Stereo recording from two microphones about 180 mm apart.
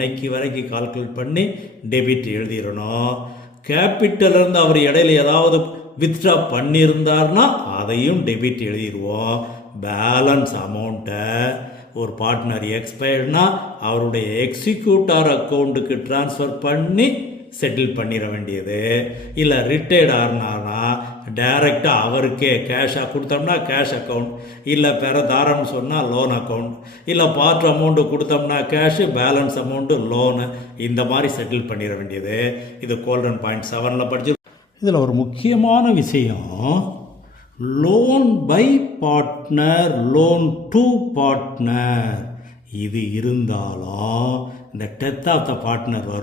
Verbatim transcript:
இன்னைக்கு வரைக்கும் கால்குலேட் பண்ணி டெபிட் எழுதிடணும். கேபிட்டலிருந்து அவர் இடையில ஏதாவது வித்ட்ரா பண்ணியிருந்தார்னா அதையும் டெபிட் எழுதிடுவோம். பேலன்ஸ் அமௌண்ட்டை ஒரு பார்ட்னர் எக்ஸ்பயர்ட்னா அவருடைய எக்ஸிக்யூட்டார் அக்கௌண்ட்டுக்கு டிரான்ஸ்ஃபர் பண்ணி செட்டில் பண்ணிட வேண்டியது. இல்லை ரிட்டையர்ட் ஆனார்னா டைரெக்டாக அவருக்கே கேஷாக கொடுத்தோம்னா கேஷ் அக்கௌண்ட், இல்லை பெறதாரன்னு சொன்னால் லோன் அக்கௌண்ட், இல்லை பார்ட் அமௌண்ட்டு கொடுத்தோம்னா கேஷு, பேலன்ஸ் அமௌண்ட்டு லோனு, இந்த மாதிரி செட்டில் பண்ணிட வேண்டியது. இது கோல்டன் பாயிண்ட் செவனில் படிச்சு. இதில் ஒரு முக்கியமான விஷயம், loan by partner, loan to partner இது இருந்தாலும் இந்த டெத் ஆஃப் த பார்ட்னர் வரும்.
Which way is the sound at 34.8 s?
20° left (ahead or behind).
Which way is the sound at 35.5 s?
35° left (ahead or behind).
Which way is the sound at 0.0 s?
55° left (ahead or behind).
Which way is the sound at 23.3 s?
55° left (ahead or behind).